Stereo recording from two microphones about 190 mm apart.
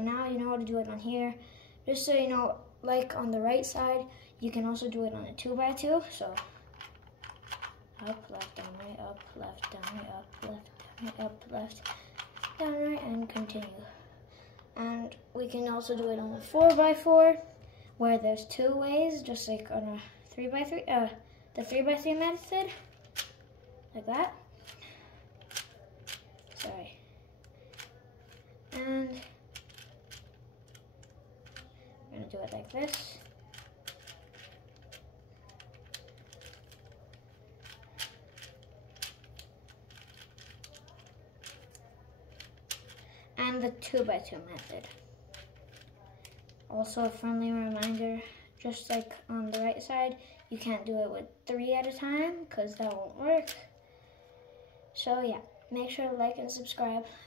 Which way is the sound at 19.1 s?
50° right (ahead or behind).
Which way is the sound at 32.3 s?
55° right (ahead or behind).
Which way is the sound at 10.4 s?
55° right (ahead or behind).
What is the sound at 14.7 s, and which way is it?
A woman's voice, 50° right (ahead or behind).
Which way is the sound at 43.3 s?
55° right (ahead or behind).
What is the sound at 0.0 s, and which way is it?
A woman's voice, 50° right (ahead or behind).